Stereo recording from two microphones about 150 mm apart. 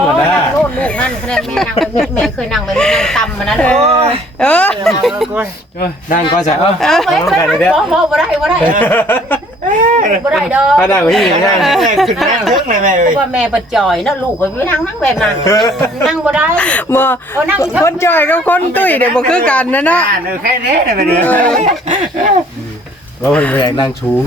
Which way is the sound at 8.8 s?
15° left (ahead or behind).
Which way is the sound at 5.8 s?
60° left (ahead or behind).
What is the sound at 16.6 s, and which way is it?
Speech, 10° left (ahead or behind).